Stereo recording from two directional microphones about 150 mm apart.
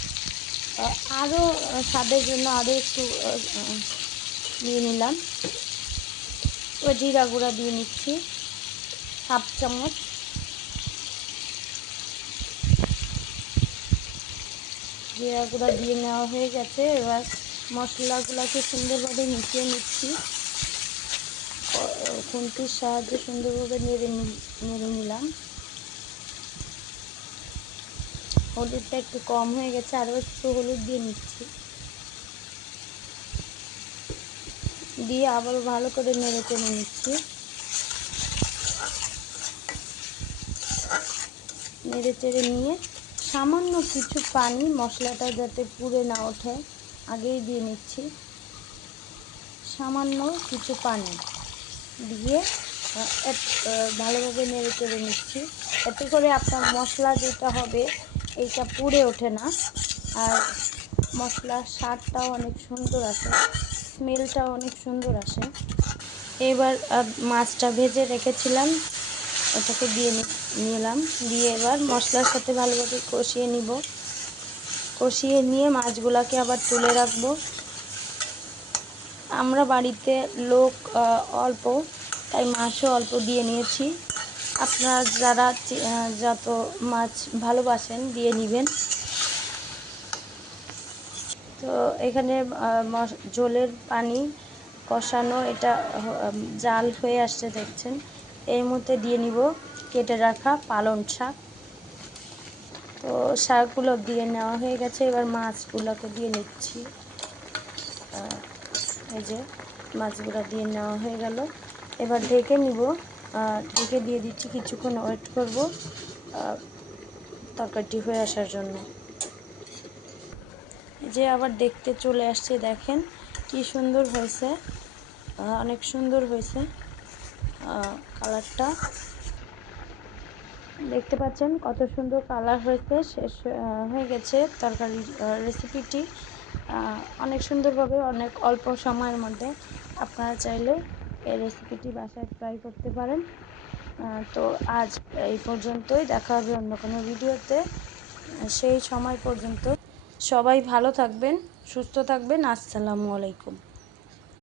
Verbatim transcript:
আরও স্বাদের জন্য আরও একটু দিয়ে নিলাম, ওই জিরা গুঁড়া দিয়ে নিচ্ছি হাফ চামচ। জিরা গুঁড়া দিয়ে নেওয়া হয়ে গেছে। এবার মশলাগুলোকে সুন্দরভাবে মিশিয়ে নিচ্ছি, খুন্তির সাহায্যে সুন্দরভাবে নেড়ে নেড়ে নিলাম। হলুদটা একটু কম হয়ে গেছে, আরও একটু হলুদ দিয়ে নিচ্ছি, দিয়ে আবারও ভালো করে নেড়ে চেড়ে নিচ্ছি। নেড়ে চেড়ে নিয়ে সামান্য কিছু পানি, মশলাটা যাতে পুড়ে না ওঠে আগেই দিয়ে নিচ্ছি। সামান্য কিছু পানি দিয়ে ভালোভাবে নেড়ে চেড়ে নিচ্ছি, এতে করে আপনার মশলা যেটা হবে এইটা পুড়ে ওঠে না, আর মশলার স্বাদটাও অনেক সুন্দর আসে, স্মেলটাও অনেক সুন্দর আসে। এবার মাছটা ভেজে রেখেছিলাম ওটাকে দিয়ে নিলাম, দিয়ে এবার মশলার সাথে ভালোভাবে কষিয়ে নিব। কষিয়ে নিয়ে মাছগুলোকে আবার তুলে রাখবো। আমরা বাড়িতে লোক অল্প, তাই মাছও অল্প দিয়ে নিয়েছি। আপনারা যারা যত মাছ ভালোবাসেন দিয়ে নেবেন। তো এখানে ঝোলের পানি কষানো, এটা জাল হয়ে আসছে দেখছেন। এর মধ্যে দিয়ে নিব কেটে রাখা পালং শাক। তো শাকগুলো দিয়ে নেওয়া হয়ে গেছে, এবার মাছগুলোকে দিয়ে নিচ্ছি। এই যে মাছগুলো দিয়ে নেওয়া হয়ে গেল, এবার ঢেকে নিব। ঢেকে দিয়ে দিচ্ছি, কিছুক্ষণ ওয়েট করব তরকারিটি হয়ে আসার জন্য। যে আবার দেখতে চলে আসছে, দেখেন কি সুন্দর হয়েছে, অনেক সুন্দর হয়েছে কালারটা। দেখতে পাচ্ছেন কত সুন্দর কালার হয়েছে। শেষ হয়ে গেছে তরকারির রেসিপিটি, অনেক সুন্দরভাবে অনেক অল্প সময়ের মধ্যে। আপনারা চাইলে এই রেসিপিটি বাসায় ট্রাই করতে পারেন। তো আজ এই পর্যন্তই, দেখা হবে অন্য কোনো ভিডিওতে। সেই সময় পর্যন্ত সবাই ভালো থাকবেন, সুস্থ থাকবেন। আসসালামু আলাইকুম।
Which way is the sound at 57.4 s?
20° left (ahead or behind).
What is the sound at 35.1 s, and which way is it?
Speech, 20° left (ahead or behind).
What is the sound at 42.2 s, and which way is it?
Speech, 25° left (ahead or behind).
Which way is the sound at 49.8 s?
25° left (ahead or behind).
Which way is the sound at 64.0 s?
20° left (ahead or behind).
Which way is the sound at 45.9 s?
30° left (ahead or behind).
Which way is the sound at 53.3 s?
25° left (ahead or behind).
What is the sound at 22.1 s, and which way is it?
Stir, 25° left (ahead or behind).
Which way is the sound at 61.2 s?
20° left (ahead or behind).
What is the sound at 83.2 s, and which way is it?
Speech, 10° left (ahead or behind).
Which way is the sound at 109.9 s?
5° left (ahead or behind).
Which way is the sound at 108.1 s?
5° left (ahead or behind).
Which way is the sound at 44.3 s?
20° left (ahead or behind).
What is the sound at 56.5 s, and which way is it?
Stir, 30° left (ahead or behind).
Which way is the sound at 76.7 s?
15° left (ahead or behind).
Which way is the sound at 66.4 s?
5° right (ahead or behind).